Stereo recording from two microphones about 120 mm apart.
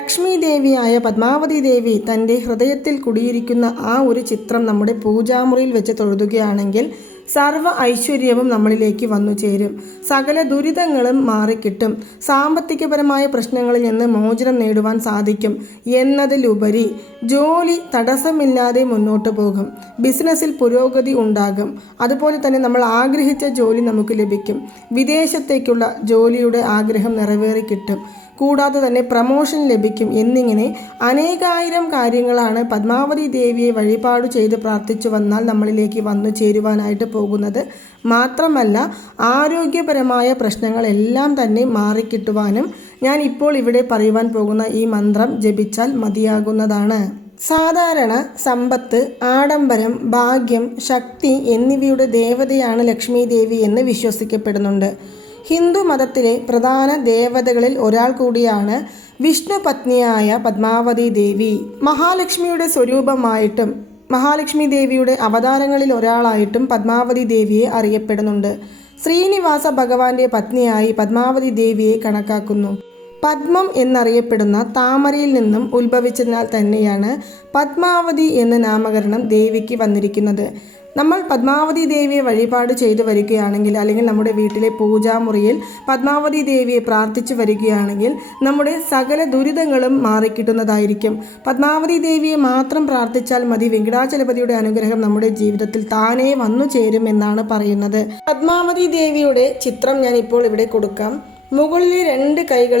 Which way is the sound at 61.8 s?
30° left (ahead or behind).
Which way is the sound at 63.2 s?
30° left (ahead or behind).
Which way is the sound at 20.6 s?
20° left (ahead or behind).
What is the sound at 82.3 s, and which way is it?
A woman's voice, 25° left (ahead or behind).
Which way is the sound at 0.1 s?
25° left (ahead or behind).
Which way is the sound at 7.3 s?
15° left (ahead or behind).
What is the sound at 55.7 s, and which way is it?
A woman's voice, 30° left (ahead or behind).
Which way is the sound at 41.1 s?
30° left (ahead or behind).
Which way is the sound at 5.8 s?
30° left (ahead or behind).